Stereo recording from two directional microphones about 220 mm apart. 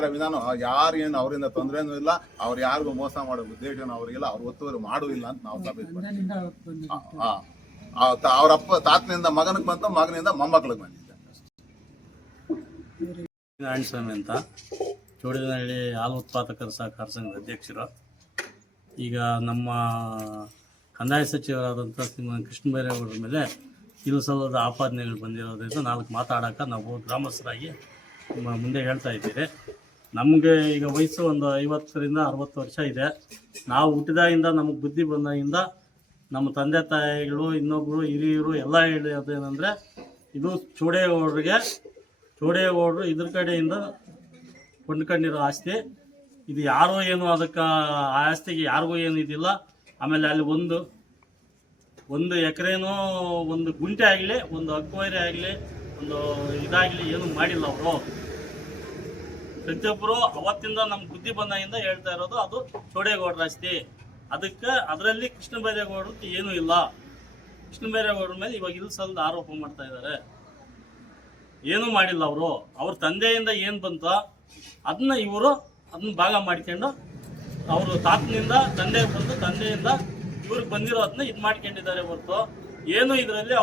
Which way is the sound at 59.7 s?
Centre (ahead or behind).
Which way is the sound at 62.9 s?
Centre (ahead or behind).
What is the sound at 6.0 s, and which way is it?
A man's voice, 20° left (ahead or behind).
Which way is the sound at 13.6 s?
5° right (ahead or behind).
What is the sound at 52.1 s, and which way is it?
Speech, centre (ahead or behind).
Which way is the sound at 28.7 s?
5° right (ahead or behind).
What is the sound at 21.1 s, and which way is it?
A man's voice, 5° right (ahead or behind).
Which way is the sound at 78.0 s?
5° right (ahead or behind).